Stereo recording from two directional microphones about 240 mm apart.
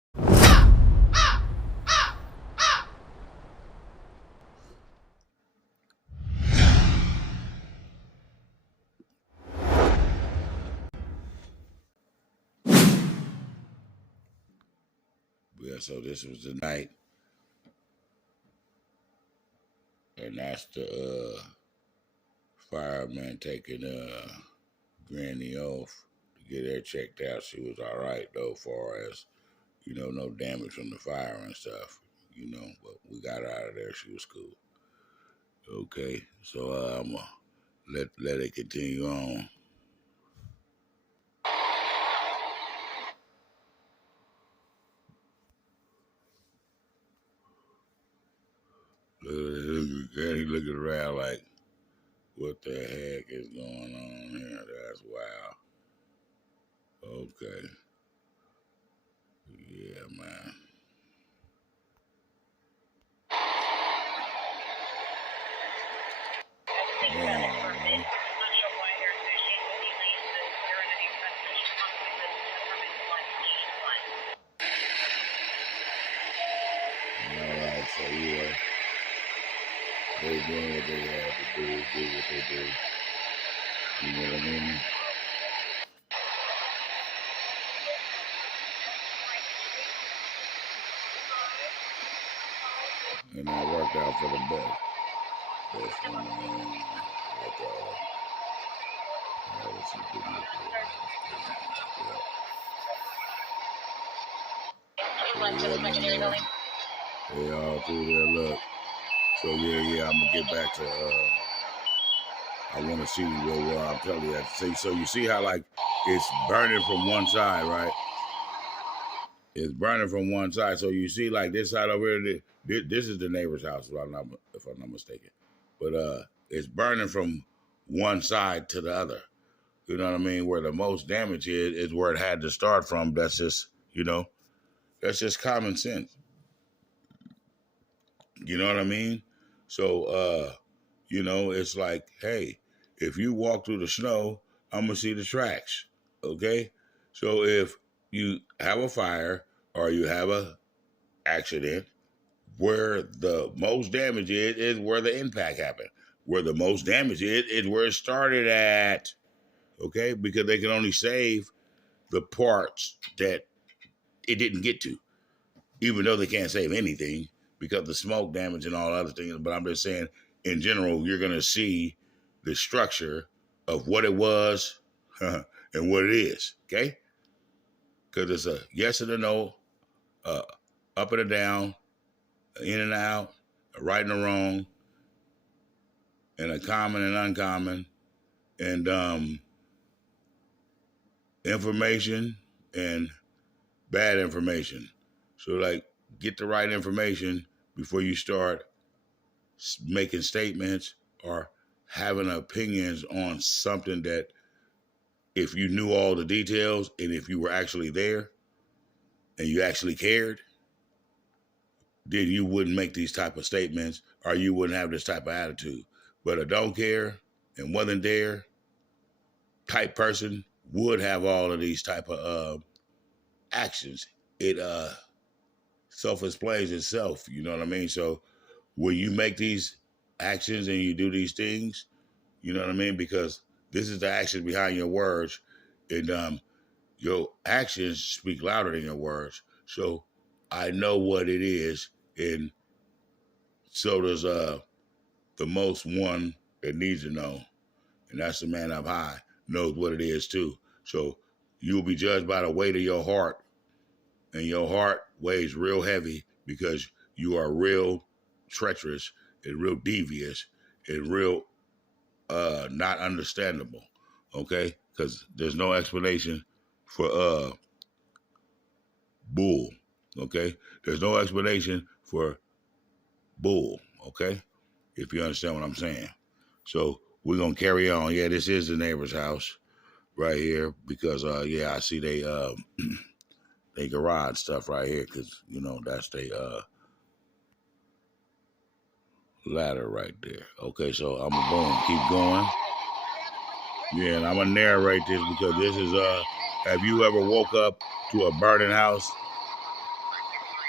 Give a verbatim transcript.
Yeah, so this was the night, and that's the uh, fireman taking uh, Granny off to get her checked out. She was all right though, far as, you know, no damage from the fire and stuff, you know, but we got her out of there. She was cool. Okay, so uh, I'm gonna let, let it continue on. He's looking around like, what the heck is going on here? That's wild. Okay. Yeah, man. Man. All right, so yeah. They're doing what they have to do, do what they do. You know what I mean? And I worked out for the best. That's when I like uh, I was keeping it there. They all through there, look. So yeah, yeah, I'm gonna get back to. Uh, I want to see where, where I'm telling you. See, so you see how like it's burning from one side, right? It's burning from one side. So you see like this side over here. This, this is the neighbor's house, if I'm not if I'm not mistaken. But uh, it's burning from one side to the other. You know what I mean? Where the most damage is is where it had to start from. That's just, you know, that's just common sense. You know what I mean? So, uh, you know, it's like, hey, if you walk through the snow, I'm going to see the tracks, okay? So if you have a fire or you have a accident Where the most damage is, is where the impact happened. Where the most damage is, is where it started at. Okay? Because they can only save the parts that it didn't get to. Even though they can't save anything because of the smoke damage and all other things. But I'm just saying, in general, you're going to see the structure of what it was and what it is. Okay? Because it's a yes and a no, uh, up and a down, in and out, a right and a wrong, and a common and uncommon, and um, information and bad information. So, like, get the right information before you start making statements or having opinions on something that if you knew all the details and if you were actually there and you actually cared, then you wouldn't make these type of statements or you wouldn't have this type of attitude. But a don't care and wasn't there type person would have all of these type of uh, actions. It uh, self-explains itself, you know what I mean? So when you make these actions and you do these things, you know what I mean? Because this is the action behind your words, and um, your actions speak louder than your words. So I know what it is, and so does uh, the most one that needs to know, and that's the man up high, knows what it is too. So you'll be judged by the weight of your heart, and your heart weighs real heavy because you are real treacherous and real devious and real uh, not understandable, okay? Because there's no explanation for uh, bull. Okay? There's no explanation for bull, okay? If you understand what I'm saying. So we're going to carry on. Yeah, this is the neighbor's house right here because, uh, yeah, I see they uh, they garage stuff right here because, you know, that's the uh, ladder right there. Okay, so I'm going to boom, keep going. Yeah, and I'm going to narrate this because this is, uh, have you ever woke up to a burning house?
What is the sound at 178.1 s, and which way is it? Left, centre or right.
A man's voice, centre.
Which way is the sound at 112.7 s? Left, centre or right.
Centre.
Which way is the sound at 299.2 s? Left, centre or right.
Centre.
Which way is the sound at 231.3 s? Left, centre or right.
Centre.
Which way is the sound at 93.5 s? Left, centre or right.
Centre.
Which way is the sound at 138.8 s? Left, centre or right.
Centre.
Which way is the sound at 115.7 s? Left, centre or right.
Centre.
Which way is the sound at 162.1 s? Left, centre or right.
Centre.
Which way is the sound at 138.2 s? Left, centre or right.
Centre.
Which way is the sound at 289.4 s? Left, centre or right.
Centre.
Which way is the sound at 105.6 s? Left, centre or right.
Centre.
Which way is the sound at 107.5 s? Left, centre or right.
Centre.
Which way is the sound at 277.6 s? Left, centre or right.
Centre.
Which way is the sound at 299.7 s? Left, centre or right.
Centre.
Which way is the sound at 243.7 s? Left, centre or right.
Centre.